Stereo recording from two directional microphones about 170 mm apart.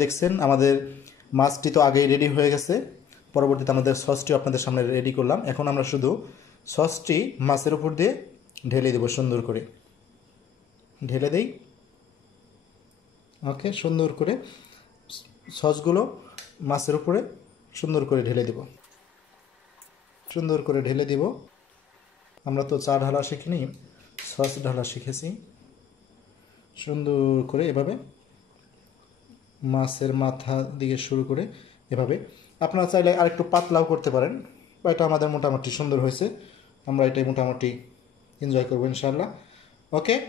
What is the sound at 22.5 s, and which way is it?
A man's voice, 20° left (ahead or behind).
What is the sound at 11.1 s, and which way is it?
Speech, 15° left (ahead or behind).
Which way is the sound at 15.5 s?
25° left (ahead or behind).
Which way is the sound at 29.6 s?
30° left (ahead or behind).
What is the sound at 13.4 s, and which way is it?
Speech, 30° left (ahead or behind).